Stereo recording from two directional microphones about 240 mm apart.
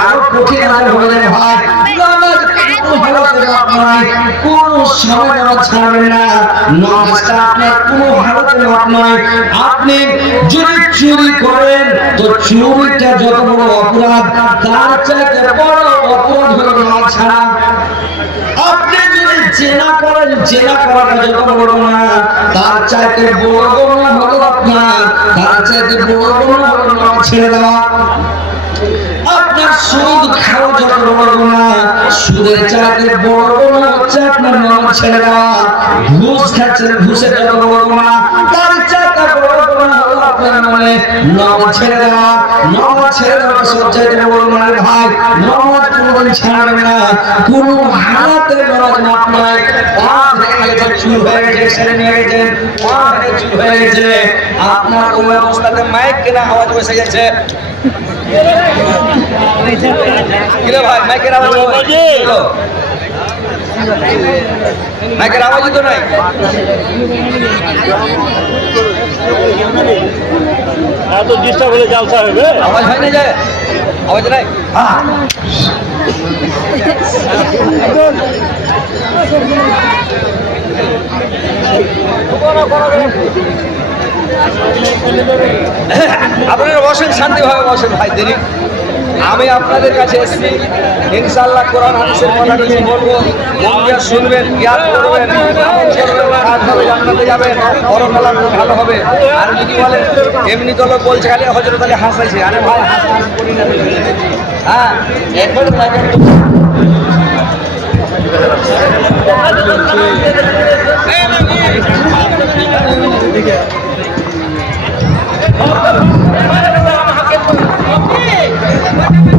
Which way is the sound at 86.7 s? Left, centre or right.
Centre.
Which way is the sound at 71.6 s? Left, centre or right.
Centre.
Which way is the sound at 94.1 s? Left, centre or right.
Centre.